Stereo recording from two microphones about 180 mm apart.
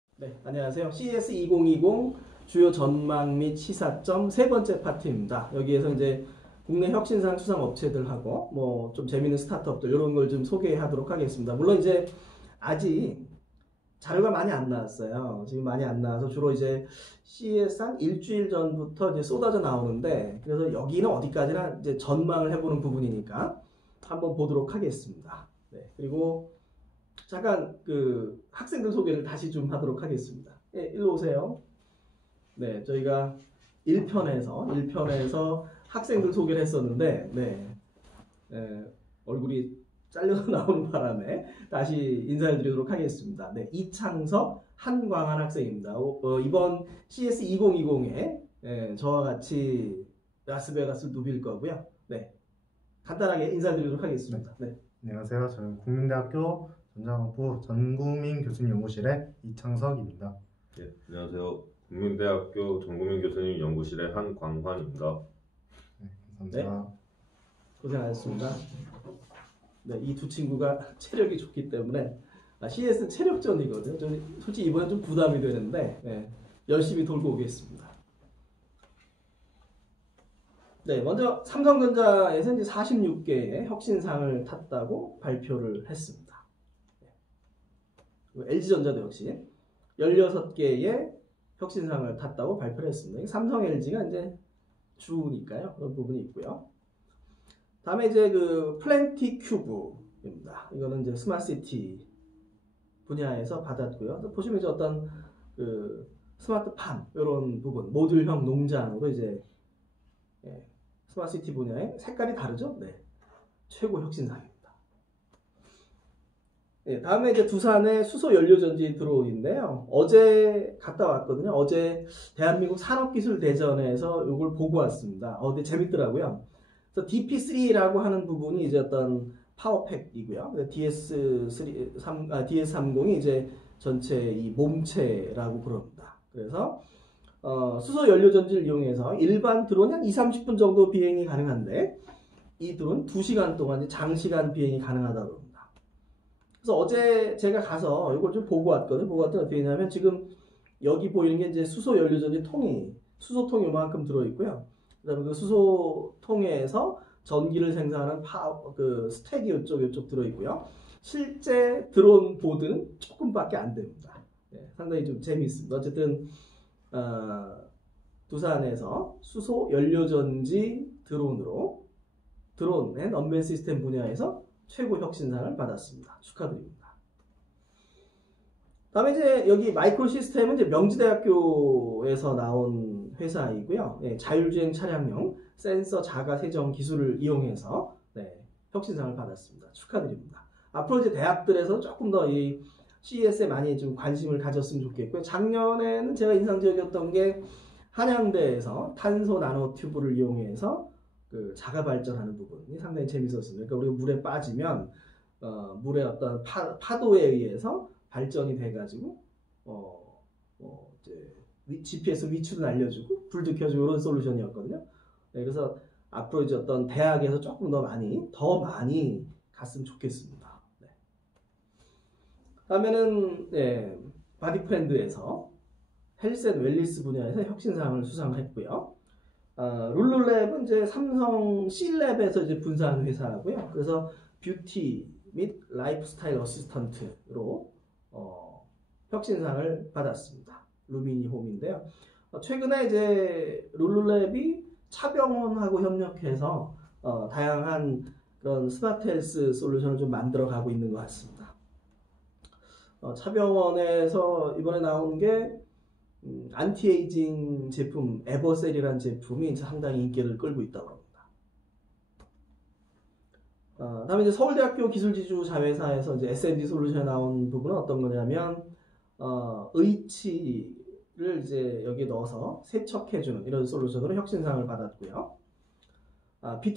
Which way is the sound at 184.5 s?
25° right (ahead or behind).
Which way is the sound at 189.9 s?
25° right (ahead or behind).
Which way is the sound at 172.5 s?
25° right (ahead or behind).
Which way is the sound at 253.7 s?
20° right (ahead or behind).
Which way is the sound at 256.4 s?
25° right (ahead or behind).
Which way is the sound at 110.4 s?
25° right (ahead or behind).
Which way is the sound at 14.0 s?
20° right (ahead or behind).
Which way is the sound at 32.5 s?
20° right (ahead or behind).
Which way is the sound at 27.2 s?
25° right (ahead or behind).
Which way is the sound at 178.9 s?
20° right (ahead or behind).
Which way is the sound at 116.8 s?
20° right (ahead or behind).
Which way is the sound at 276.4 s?
25° right (ahead or behind).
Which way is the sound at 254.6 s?
25° right (ahead or behind).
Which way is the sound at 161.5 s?
20° right (ahead or behind).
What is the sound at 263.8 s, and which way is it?
A man's voice, 25° right (ahead or behind).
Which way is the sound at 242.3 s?
25° right (ahead or behind).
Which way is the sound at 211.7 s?
25° right (ahead or behind).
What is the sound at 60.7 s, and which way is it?
Speech, 20° left (ahead or behind).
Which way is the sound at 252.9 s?
20° right (ahead or behind).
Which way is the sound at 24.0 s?
25° right (ahead or behind).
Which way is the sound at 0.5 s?
25° right (ahead or behind).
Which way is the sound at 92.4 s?
20° right (ahead or behind).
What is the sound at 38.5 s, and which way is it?
A man's voice, 20° right (ahead or behind).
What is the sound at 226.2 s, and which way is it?
Speech, 25° right (ahead or behind).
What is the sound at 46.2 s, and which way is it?
Speech, 20° right (ahead or behind).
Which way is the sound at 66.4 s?
Centre (ahead or behind).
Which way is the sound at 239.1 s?
25° right (ahead or behind).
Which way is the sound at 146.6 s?
25° right (ahead or behind).